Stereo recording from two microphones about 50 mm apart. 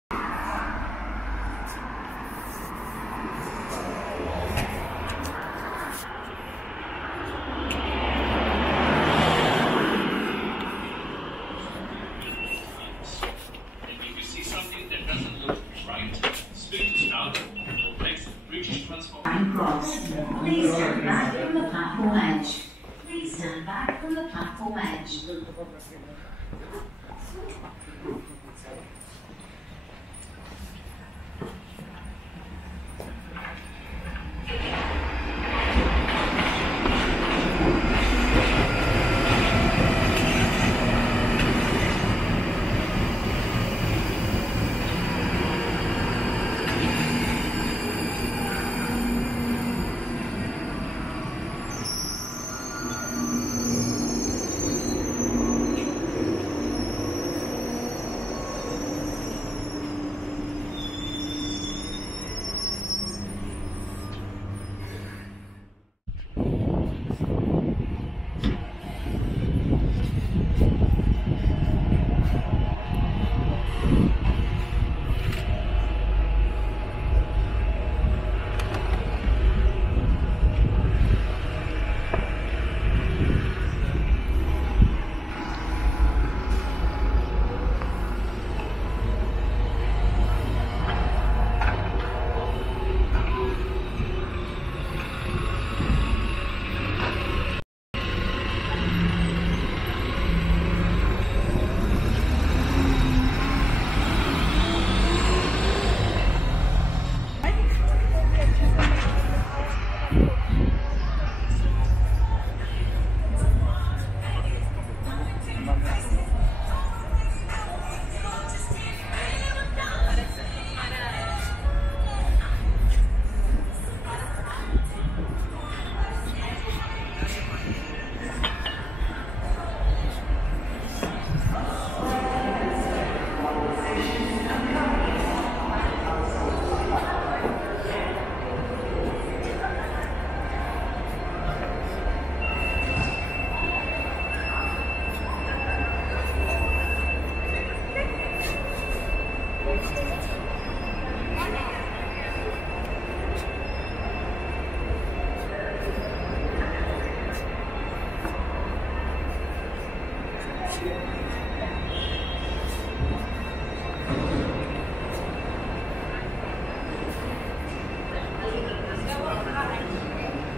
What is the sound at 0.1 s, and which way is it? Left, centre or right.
Vehicle, centre.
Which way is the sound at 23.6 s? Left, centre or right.
Centre.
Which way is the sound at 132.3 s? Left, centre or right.
Centre.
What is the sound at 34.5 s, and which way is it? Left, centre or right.
Train, centre.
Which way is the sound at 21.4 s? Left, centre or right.
Centre.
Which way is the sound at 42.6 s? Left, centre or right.
Centre.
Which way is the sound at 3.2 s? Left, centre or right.
Centre.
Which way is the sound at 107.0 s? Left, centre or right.
Centre.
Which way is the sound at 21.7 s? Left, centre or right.
Centre.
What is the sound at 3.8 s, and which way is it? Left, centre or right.
Music, centre.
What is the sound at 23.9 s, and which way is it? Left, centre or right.
Speech, centre.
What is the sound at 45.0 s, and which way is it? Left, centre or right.
Vehicle, centre.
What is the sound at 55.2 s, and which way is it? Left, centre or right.
Train, left.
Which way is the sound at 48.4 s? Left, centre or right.
Left.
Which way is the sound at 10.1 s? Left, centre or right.
Centre.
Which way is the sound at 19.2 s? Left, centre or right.
Centre.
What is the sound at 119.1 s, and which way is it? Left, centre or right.
Music, centre.